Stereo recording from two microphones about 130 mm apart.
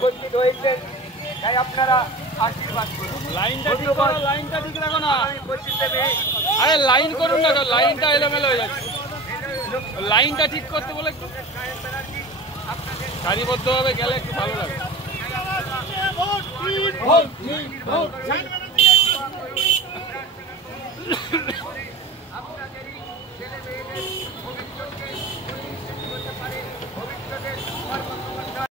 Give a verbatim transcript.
উপস্থিত হয়েছেন, তাই আপনারা আশীর্বাদ করুন। লাইনটা ঠিক করো, লাইনটা ঠিক রাখো না। আরে লাইন করুন না, লাইনটা এলোমেলো হয়ে যাচ্ছে। লাইনটা ঠিক করতে বলে একটু সারিবদ্ধভাবে গেলে একটু ভালো লাগে।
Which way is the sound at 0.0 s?
45° left (ahead or behind).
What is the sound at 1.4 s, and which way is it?
Speech, 35° left (ahead or behind).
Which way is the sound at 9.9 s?
35° left (ahead or behind).